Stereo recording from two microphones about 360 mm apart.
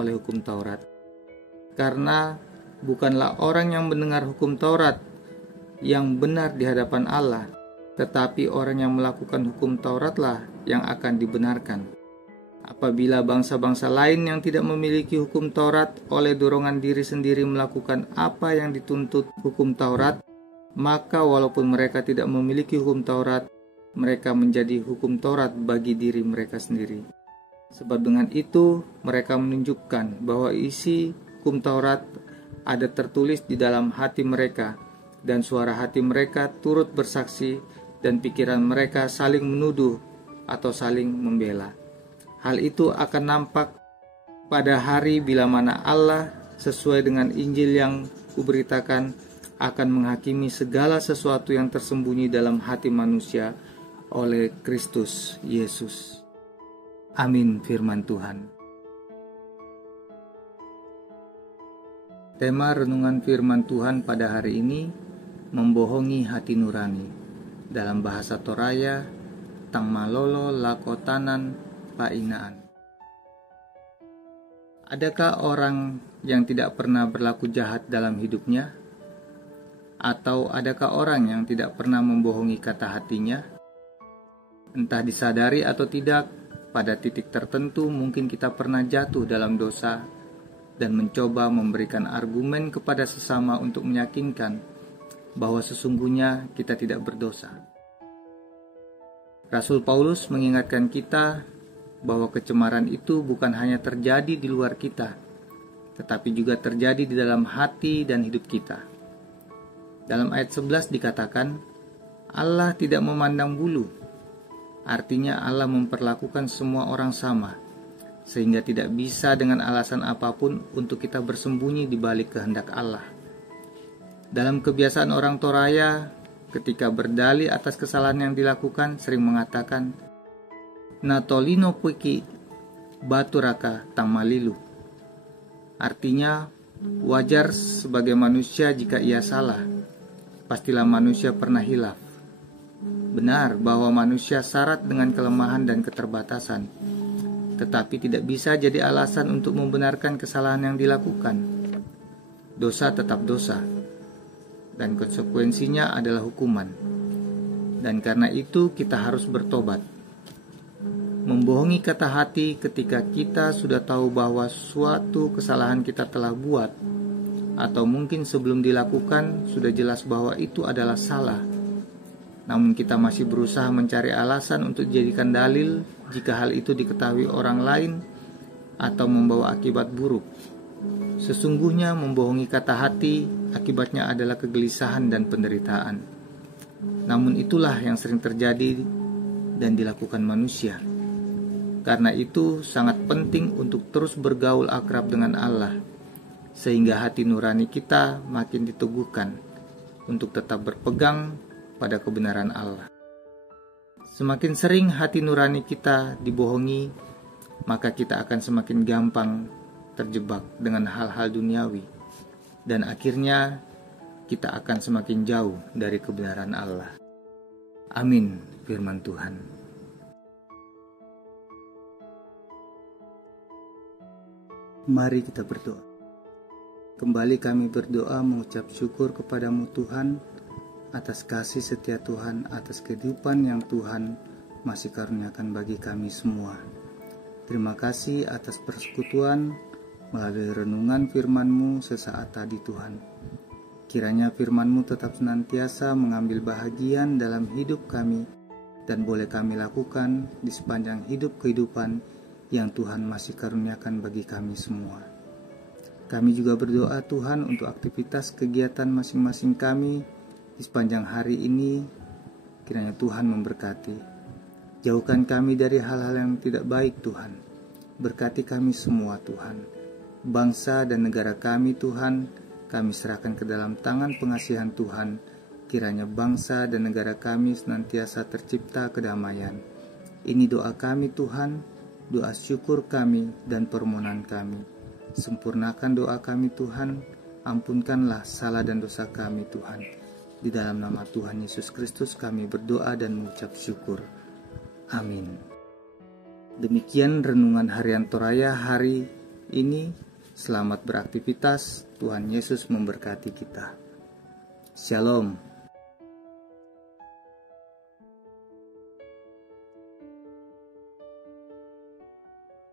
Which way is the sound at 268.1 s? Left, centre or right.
Centre.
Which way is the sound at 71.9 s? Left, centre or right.
Centre.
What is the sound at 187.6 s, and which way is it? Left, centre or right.
Speech, centre.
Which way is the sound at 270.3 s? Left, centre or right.
Centre.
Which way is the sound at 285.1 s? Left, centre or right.
Centre.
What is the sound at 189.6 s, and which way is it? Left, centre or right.
Speech, centre.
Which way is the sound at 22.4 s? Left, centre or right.
Centre.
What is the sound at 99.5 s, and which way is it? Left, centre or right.
Speech, centre.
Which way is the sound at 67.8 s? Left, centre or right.
Centre.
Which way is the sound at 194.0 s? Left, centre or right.
Centre.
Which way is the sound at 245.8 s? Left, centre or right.
Centre.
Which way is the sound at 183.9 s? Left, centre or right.
Centre.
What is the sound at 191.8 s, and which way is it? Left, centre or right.
Speech, centre.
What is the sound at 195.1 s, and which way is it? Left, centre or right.
Speech, centre.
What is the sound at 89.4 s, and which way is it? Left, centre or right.
Speech, centre.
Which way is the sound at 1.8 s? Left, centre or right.
Centre.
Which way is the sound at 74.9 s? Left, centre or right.
Centre.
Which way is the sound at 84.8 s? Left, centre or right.
Centre.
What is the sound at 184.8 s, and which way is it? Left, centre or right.
Speech, left.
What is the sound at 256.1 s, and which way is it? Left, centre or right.
Speech, centre.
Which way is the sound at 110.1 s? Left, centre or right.
Centre.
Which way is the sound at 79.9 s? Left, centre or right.
Centre.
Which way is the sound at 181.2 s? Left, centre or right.
Centre.